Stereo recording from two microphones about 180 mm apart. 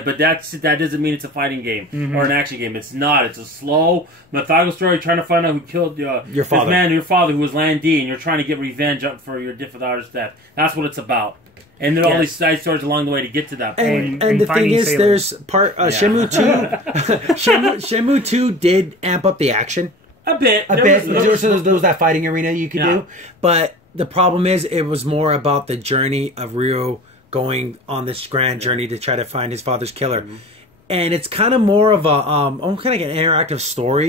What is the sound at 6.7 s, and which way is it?
Speech, 60° right (ahead or behind).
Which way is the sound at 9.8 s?
55° right (ahead or behind).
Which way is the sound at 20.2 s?
50° right (ahead or behind).